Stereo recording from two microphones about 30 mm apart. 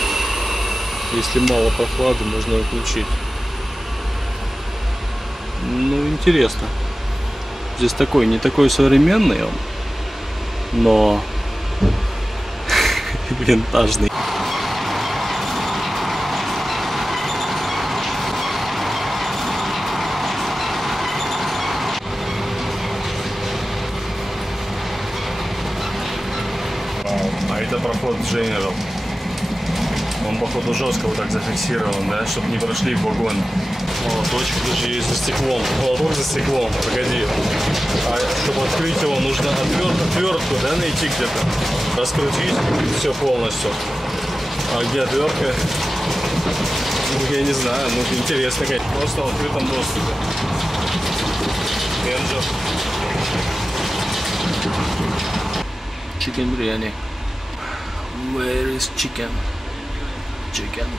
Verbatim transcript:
Если мало прохлады, можно выключить. Ну, интересно. Здесь такой, не такой современный он, но винтажный. А это проход General. Он, походу, жестко вот так зафиксирован, да, чтобы не прошли в вагон. Молоточек даже есть за стеклом. Молоток за стеклом, погоди. А чтобы открыть его, нужно отвертку, отвертку, да, найти где-то. Раскрутить все полностью. А где отвертка? Ну, я не знаю, ну, интересно, как просто в открытом доступе. Энджер. Chicken biryani. Where is chicken? Chicken.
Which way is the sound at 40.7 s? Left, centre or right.
Centre.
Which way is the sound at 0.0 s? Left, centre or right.
Centre.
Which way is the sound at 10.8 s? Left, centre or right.
Centre.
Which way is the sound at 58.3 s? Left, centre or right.
Centre.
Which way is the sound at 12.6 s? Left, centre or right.
Centre.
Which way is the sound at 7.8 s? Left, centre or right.
Centre.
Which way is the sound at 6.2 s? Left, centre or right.
Centre.